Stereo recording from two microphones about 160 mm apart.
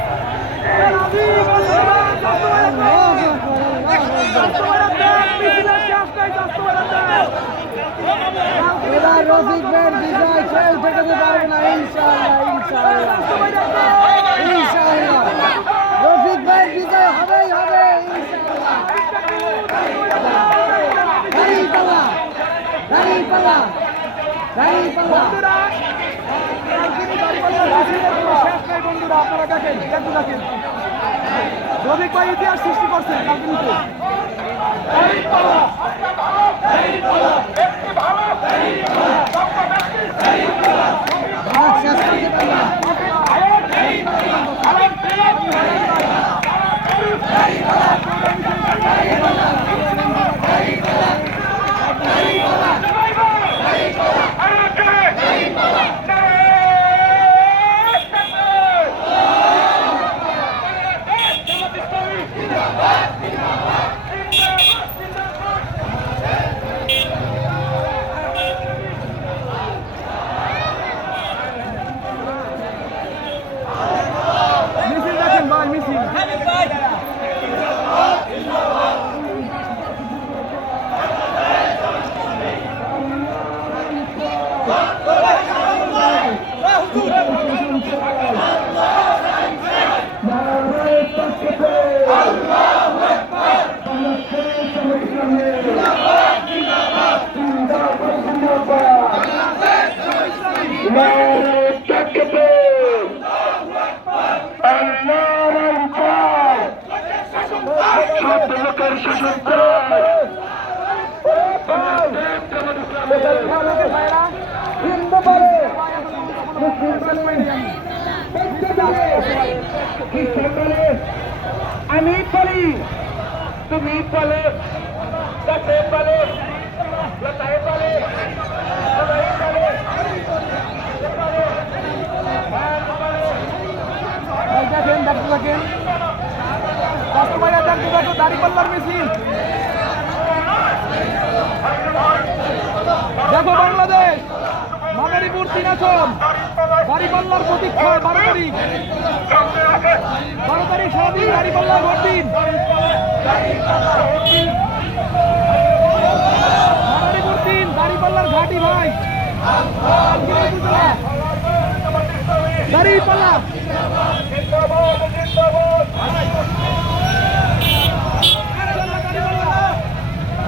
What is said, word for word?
এবার রফিক ভাইয়ের বিজয় খেল ঠেকাতে পারবে না ইনশাআল্লাহ ইনশাআল্লাহ ইনশাআল্লাহ রফিক ভাইয়ের বিজয় হবেই হবে ইনশাআল্লাহ। রানী পালা রানী পালা রানী পালা বন্ধুরা আপনারা দেখেন দেখুন দেখেন রফিক ভাই ইতিহাস সৃষ্টি করছেন কালকিনিতে। আমি বলি তুমি বলো কাছে বলো লতায় বলো সবাই বলো দেখেন দেখতে থাকেন বাস্তবায়ন দেখতে থাকো দাঁড়িপাল্লার মিছিল দেখো বাংলাদেশ মাদারীপুর তিনাচল দাঁড়িপাল্লার প্রতীক্ষা বারো তারিখ বারো তারিখ সারাদিন দাঁড়িপাল্লার ভোট দিন। মাদারীপুর তিন দাঁড়িপাল্লার ঘাটি ভাই দাঁড়িপাল্লা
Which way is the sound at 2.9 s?
75° right (ahead or behind).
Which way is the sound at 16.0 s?
60° right (ahead or behind).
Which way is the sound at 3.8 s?
90° left.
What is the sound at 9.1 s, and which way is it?
Speech, 70° right (ahead or behind).